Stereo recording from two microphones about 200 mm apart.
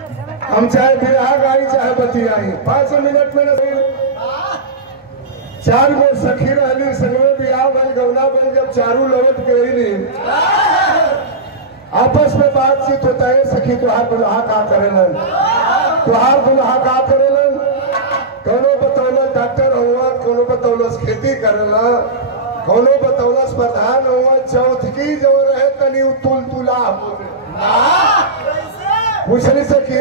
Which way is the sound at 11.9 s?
55° left (ahead or behind).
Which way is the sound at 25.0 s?
55° left (ahead or behind).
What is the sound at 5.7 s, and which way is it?
A man's voice, 55° left (ahead or behind).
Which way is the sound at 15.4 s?
55° left (ahead or behind).